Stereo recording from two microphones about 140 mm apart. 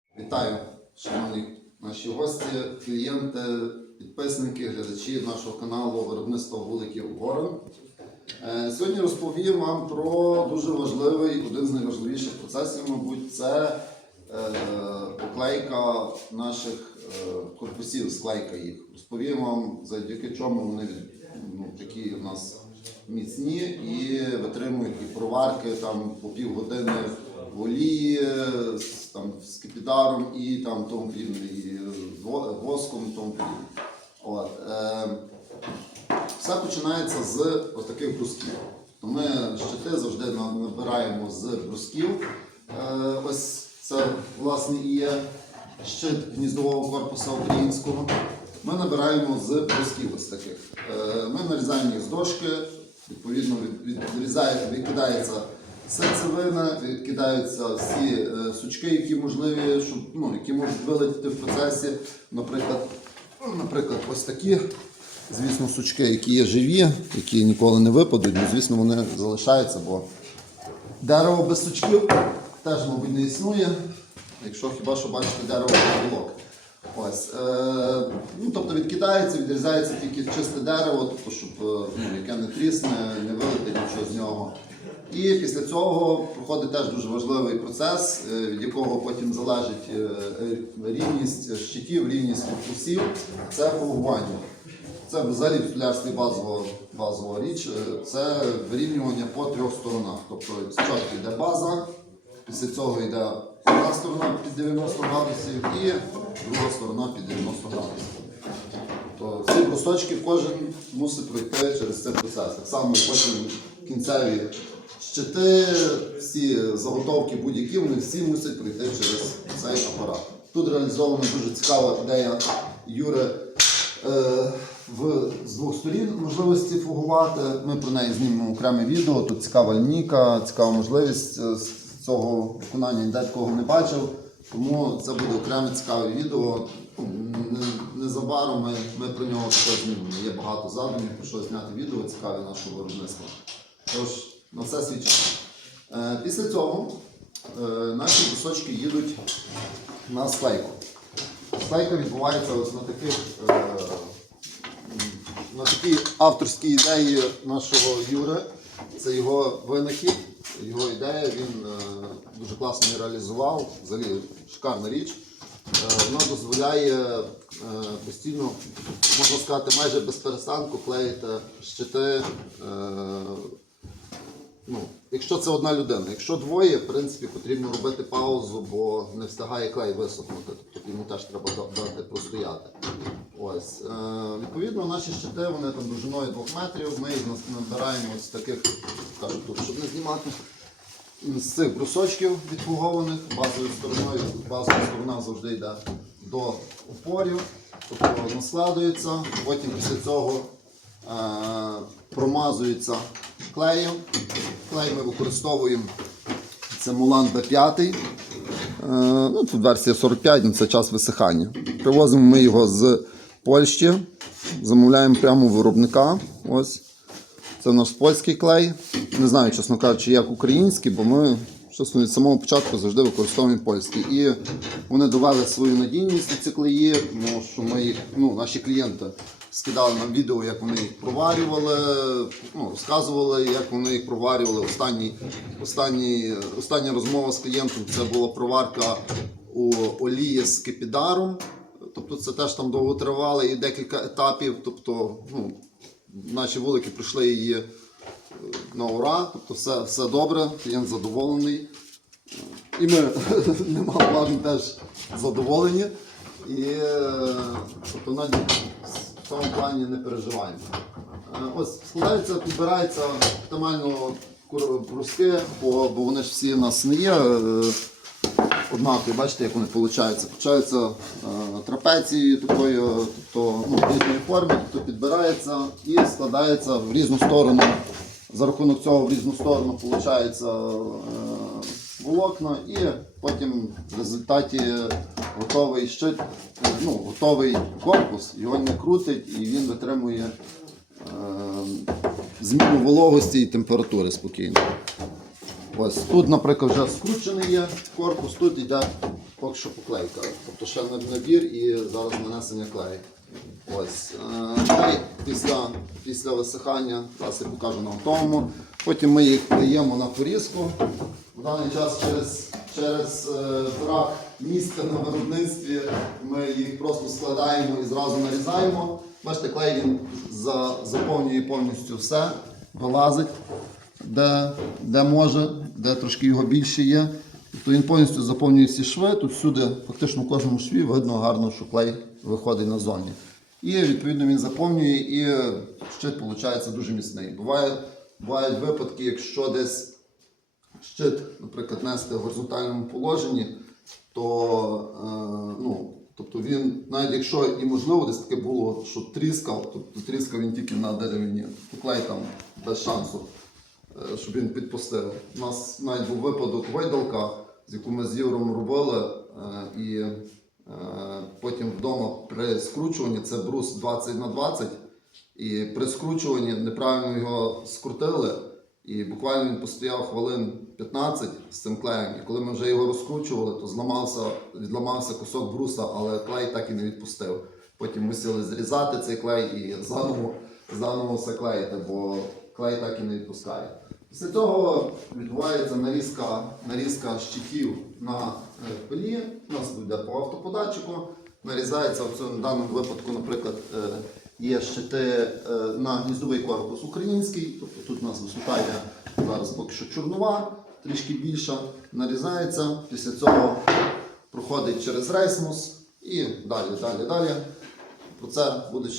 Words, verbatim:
Вітаю, шановні наші гості, клієнти, підписники, глядачі нашого каналу Виробництво вуликів Горин. Сьогодні розповім вам про дуже важливий, один з найважливіших процесів, мабуть, це поклейка наших корпусів, склейка їх. Розповім вам, завдяки чому вони ну, такі у нас міцні і витримують і проварки там, по півгодини в олії, там, з кипідаром і там, тому подібне, і воском і тому подібне. От, е, все починається з ось таких брусків. То ми щити завжди набираємо з брусків. Е, ось це, власне, і є щит гніздового корпусу українського. Ми набираємо з брусків ось таких. Е, ми нарізаємо їх з дошки, відповідно відкидається серцевина, відкидаються всі е, сучки, які можливі, щоб, ну, які можуть вилетіти в процесі. Наприклад, ну, наприклад, ось такі, звісно, сучки, які є живі, які ніколи не випадуть, ну, звісно, вони залишаються, бо дерево без сучків теж, мабуть, не існує, якщо хіба що бачите дерево без блок. Ось, е, ну, тобто відкидається, відрізається тільки чисте дерево, тобто, щоб, ну, яке не трісне, не вилетить нічого з нього. І після цього проходить теж дуже важливий процес, від якого потім залежить рівність щитів, рівність корпусів. Це фольгування. Це взагалі в столярстві базова, базова річ. Це вирівнювання по трьох сторонах. Тобто спочатку йде база, після цього йде одна сторона під дев'яносто градусів і друга сторона під дев'яносто градусів. Тобто всі брусочки кожен мусить пройти через цей процес. Так само потім кінцеві щити, всі заготовки будь-які, вони всі мусять пройти через цей апарат. Тут реалізована дуже цікава ідея Юри е, в, з двох сторін можливості фугувати. Ми про неї знімемо окреме відео, тут цікава лінійка, цікава можливість з цього виконання, ніде такого не бачив. Тому це буде окреме цікаве відео. Незабаром ми, ми про нього щось знімемо. Є багато задумів, про що зняти відео цікаве нашого виробництва. Тож, на все свій час. Після цього наші брусочки їдуть на склейку. Склейка відбувається ось на, таких, на такій авторській ідеї нашого Юри. Це його винахід, його ідея, він дуже класно її реалізував, взагалі шикарна річ. Вона дозволяє постійно, можна сказати, майже без перестанку клеїти щити. Ну, якщо це одна людина, якщо двоє, в принципі, потрібно робити паузу, бо не встигає клей висохнути, тобто йому теж треба дати простояти. Ось. Е, відповідно, наші щити, вони там довжиною двох метрів, ми їх набираємо з таких, кажу тут, щоб не знімати, з цих брусочків відфугованих, базовою стороною, базова сторона завжди йде до опорів, тобто наскладується, потім після цього е, промазується клеєм. Клей ми використовуємо, це Мулан Б п'ять, е, ну, тут версія сорок п'ять, це час висихання. Привозимо ми його з Польщі, замовляємо прямо у виробника. Ось. Це наш польський клей. Не знаю, чесно кажучи, як український, бо ми щось від самого початку завжди використовуємо польський. І вони довели свою надійність, ці клеї, тому що ми їх, ну, наші клієнти скидали нам відео, як вони їх проварювали, ну, розказували, як вони їх проварювали. Останній, останній, остання розмова з клієнтом – це була проварка у олії з скипідаром. Тобто це теж там довго тривало і декілька етапів. Тобто, ну, наші вулики пройшли її на ура, тобто все, все добре, клієнт задоволений. І ми немаловажно теж задоволені. І тобто, навіть в цьому плані не переживаємо. Ось складається, підбирається оптимально бруски, бо, бо вони ж всі у нас не є однакові. Бачите, як вони получаються. Получаються трапецією такою, тобто, ну, в різній формі, тобто підбирається і складається в різну сторону. За рахунок цього в різну сторону получається волокна, і потім в результаті готовий щит, ну, готовий корпус, його не крутить і він витримує е, зміну вологості і температури спокійно. Ось тут, наприклад, вже скручений є корпус, тут йде поки що поклейка, тобто ще набір і зараз нанесення клею. Ось. Е, після, після висихання, зараз я покажу на готовому, потім ми їх даємо на порізку. В даний час через, через е, брак місця на виробництві ми їх просто складаємо і зразу нарізаємо. Бачите, клей він за, заповнює повністю все, вилазить, де, де може, де трошки його більше є. Тобто він повністю заповнює всі шви, тут всюди, фактично в кожному шві видно гарно, що клей виходить назовні. І відповідно він заповнює і щит виходить дуже міцний. Буває, бувають випадки, якщо десь щит, наприклад, нести в горизонтальному положенні, то, е, ну, тобто він, навіть якщо і можливо десь таке було, що тріскав, тобто тріскав він тільки на деревині, тобто клей там без шансу, е, щоб він підпустив. У нас навіть був випадок войдалка, з яку ми з Ігорем робили, е, і е, потім вдома при скручуванні, це брус двадцять на двадцять, і при скручуванні неправильно його скрутили. І буквально він постояв хвилин п'ятнадцять з цим клеєм. І коли ми вже його розкручували, то зламався, відламався кусок бруса, але клей так і не відпустив. Потім мусили зрізати цей клей і заново, заново все клеїти, бо клей так і не відпускає. Після того відбувається нарізка, нарізка щитів на пилі. У нас йде по автоподатчику. Нарізається в цьому даному випадку, наприклад, є щити на гніздовий корпус український, тобто тут у нас висота є зараз поки що чорнова, трішки більша, нарізається, після цього проходить через рейсмус і далі, далі, далі. Про це буде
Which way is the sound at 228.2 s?
5° right (ahead or behind).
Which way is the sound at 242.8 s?
10° right (ahead or behind).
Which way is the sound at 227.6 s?
10° right (ahead or behind).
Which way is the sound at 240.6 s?
10° right (ahead or behind).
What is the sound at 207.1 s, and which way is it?
Speech, 15° right (ahead or behind).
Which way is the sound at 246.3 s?
15° right (ahead or behind).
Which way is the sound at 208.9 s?
15° right (ahead or behind).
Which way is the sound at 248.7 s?
Centre (ahead or behind).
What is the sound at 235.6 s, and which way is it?
Speech, 5° right (ahead or behind).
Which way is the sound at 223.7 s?
15° right (ahead or behind).